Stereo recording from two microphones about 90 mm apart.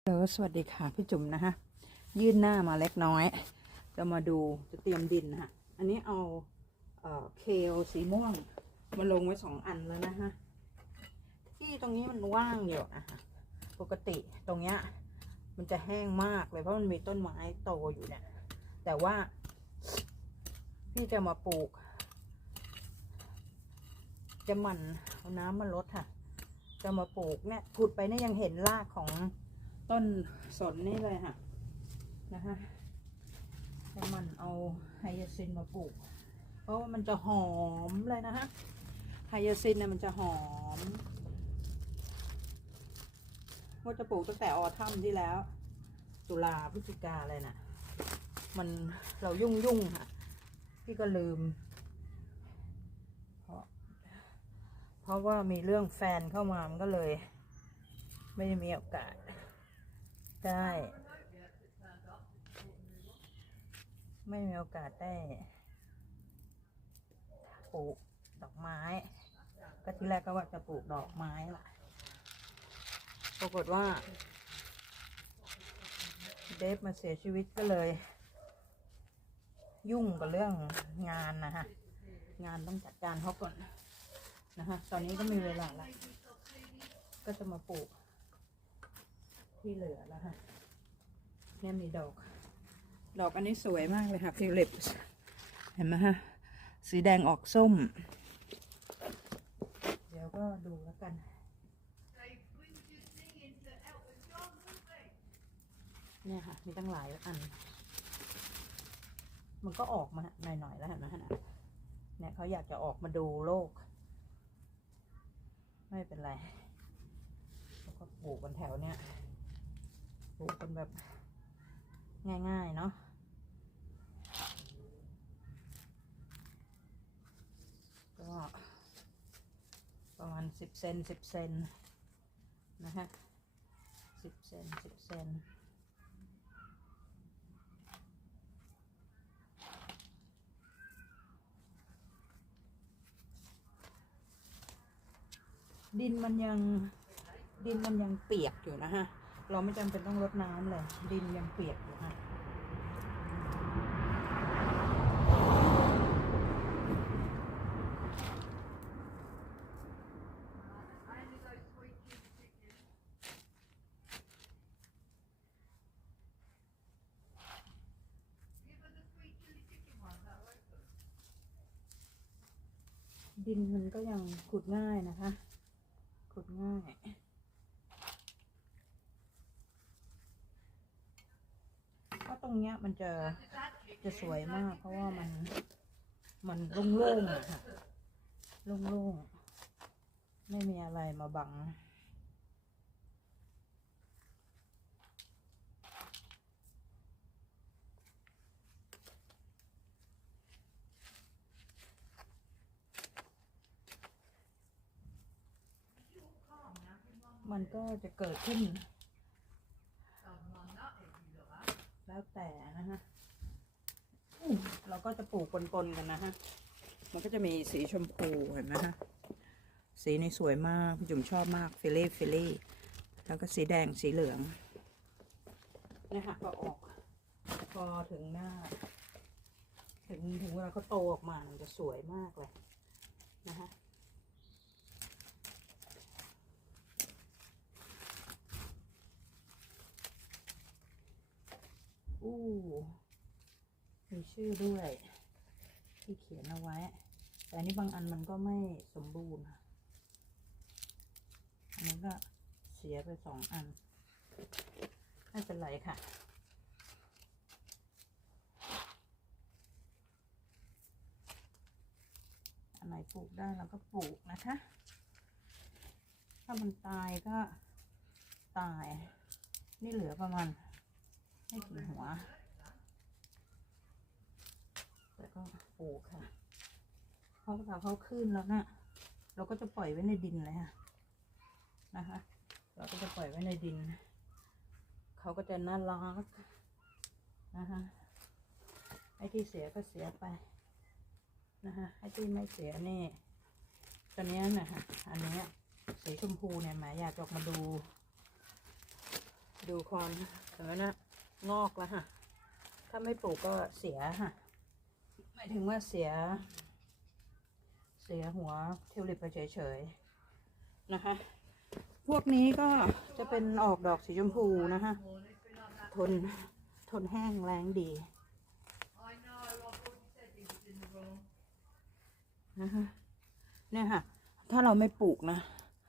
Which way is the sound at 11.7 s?
60° right (ahead or behind).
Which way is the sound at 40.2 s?
40° right (ahead or behind).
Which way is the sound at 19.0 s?
45° right (ahead or behind).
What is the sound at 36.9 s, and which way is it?
Speech, 50° right (ahead or behind).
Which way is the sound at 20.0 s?
15° left (ahead or behind).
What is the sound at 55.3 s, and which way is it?
A woman's voice, 30° right (ahead or behind).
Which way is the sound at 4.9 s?
35° left (ahead or behind).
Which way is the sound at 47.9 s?
25° right (ahead or behind).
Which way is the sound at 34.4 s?
45° right (ahead or behind).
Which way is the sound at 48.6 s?
50° right (ahead or behind).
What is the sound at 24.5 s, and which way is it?
Speech, 35° right (ahead or behind).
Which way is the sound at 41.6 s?
50° right (ahead or behind).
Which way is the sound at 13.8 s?
40° right (ahead or behind).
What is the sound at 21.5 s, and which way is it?
Cutlery, 20° left (ahead or behind).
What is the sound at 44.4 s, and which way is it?
Speech, 60° right (ahead or behind).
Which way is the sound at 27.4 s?
40° right (ahead or behind).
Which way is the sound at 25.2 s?
30° right (ahead or behind).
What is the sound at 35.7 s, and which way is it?
Speech, 15° right (ahead or behind).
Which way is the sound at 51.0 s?
35° right (ahead or behind).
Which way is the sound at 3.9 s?
35° right (ahead or behind).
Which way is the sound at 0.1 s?
80° right.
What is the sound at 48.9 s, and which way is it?
A woman's voice, 25° right (ahead or behind).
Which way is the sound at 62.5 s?
15° left (ahead or behind).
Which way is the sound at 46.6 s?
35° right (ahead or behind).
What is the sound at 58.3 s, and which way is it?
A woman's voice, 25° right (ahead or behind).